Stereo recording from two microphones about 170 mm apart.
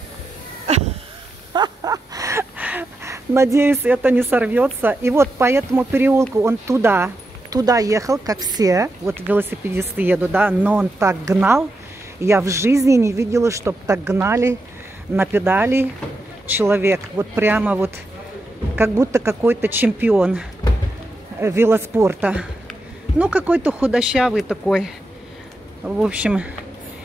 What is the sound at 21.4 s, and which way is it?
Speech, 15° right (ahead or behind).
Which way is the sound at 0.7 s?
40° right (ahead or behind).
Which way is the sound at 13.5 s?
20° right (ahead or behind).